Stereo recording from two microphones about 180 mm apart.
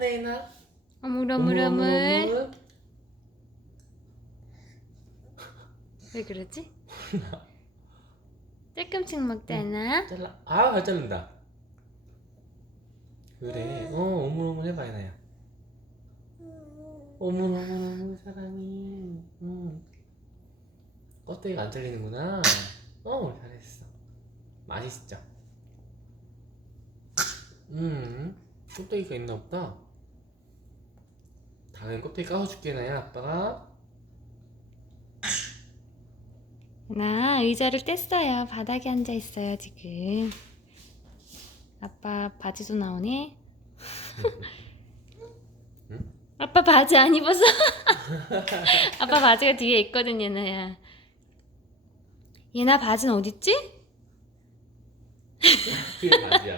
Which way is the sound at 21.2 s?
60° right (ahead or behind).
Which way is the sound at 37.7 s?
40° left (ahead or behind).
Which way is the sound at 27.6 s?
60° right (ahead or behind).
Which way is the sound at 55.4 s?
30° left (ahead or behind).